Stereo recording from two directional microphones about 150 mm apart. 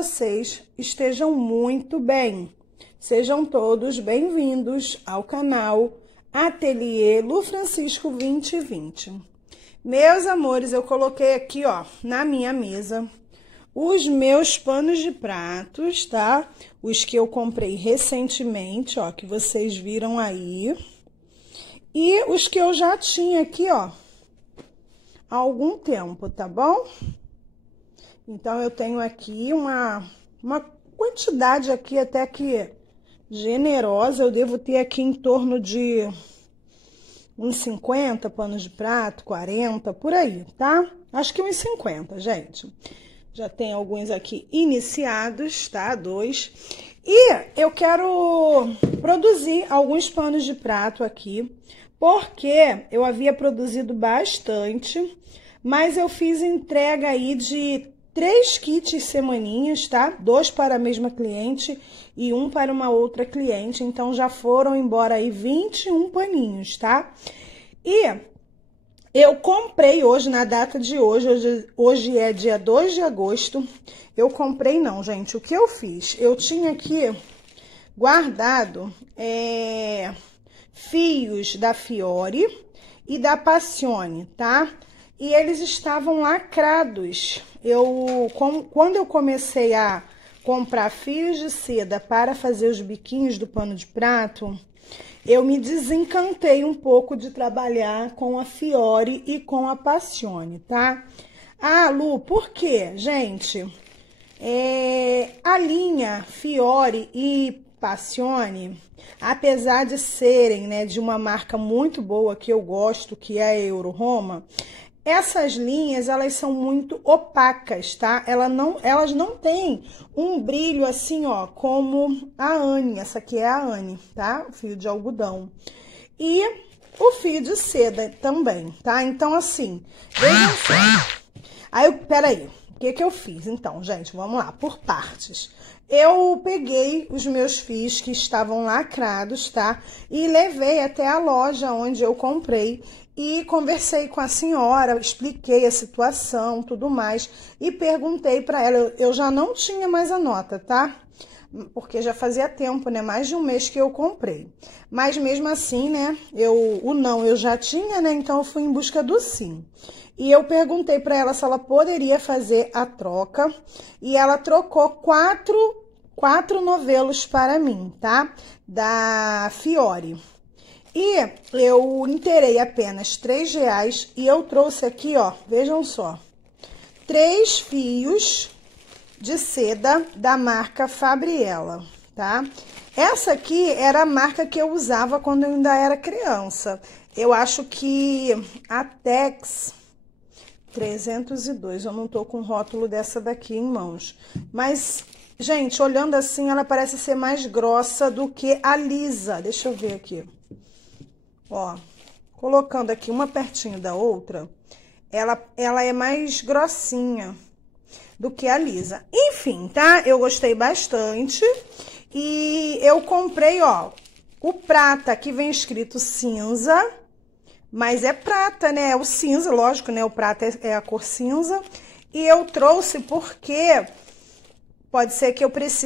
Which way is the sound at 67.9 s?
40° right (ahead or behind).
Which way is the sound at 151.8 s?
15° right (ahead or behind).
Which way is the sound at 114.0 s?
45° right (ahead or behind).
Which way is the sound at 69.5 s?
35° right (ahead or behind).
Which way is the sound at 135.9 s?
35° right (ahead or behind).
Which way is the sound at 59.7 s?
50° right (ahead or behind).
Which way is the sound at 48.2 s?
40° right (ahead or behind).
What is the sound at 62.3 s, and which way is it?
Speech, 40° right (ahead or behind).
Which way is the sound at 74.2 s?
20° right (ahead or behind).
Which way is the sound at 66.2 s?
45° right (ahead or behind).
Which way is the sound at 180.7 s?
25° right (ahead or behind).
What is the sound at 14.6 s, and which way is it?
Speech, centre (ahead or behind).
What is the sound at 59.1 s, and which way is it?
Speech, 35° right (ahead or behind).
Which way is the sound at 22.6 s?
30° right (ahead or behind).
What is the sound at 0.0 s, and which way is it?
A woman's voice, 30° right (ahead or behind).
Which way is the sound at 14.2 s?
15° right (ahead or behind).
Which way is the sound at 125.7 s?
35° right (ahead or behind).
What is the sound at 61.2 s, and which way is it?
Speech, 30° right (ahead or behind).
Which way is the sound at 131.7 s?
35° right (ahead or behind).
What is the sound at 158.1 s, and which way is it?
Speech, 30° right (ahead or behind).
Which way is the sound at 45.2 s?
20° right (ahead or behind).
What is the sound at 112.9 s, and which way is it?
A woman's voice, 40° right (ahead or behind).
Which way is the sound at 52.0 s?
45° right (ahead or behind).